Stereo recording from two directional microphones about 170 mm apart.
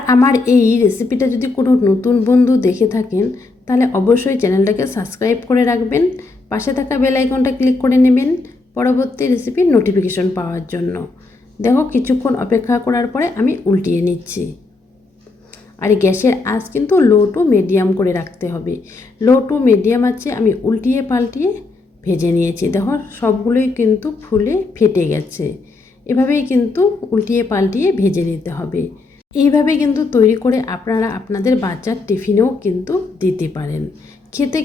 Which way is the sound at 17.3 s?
15° left (ahead or behind).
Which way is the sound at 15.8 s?
15° left (ahead or behind).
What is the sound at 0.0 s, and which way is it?
A woman's voice, 20° left (ahead or behind).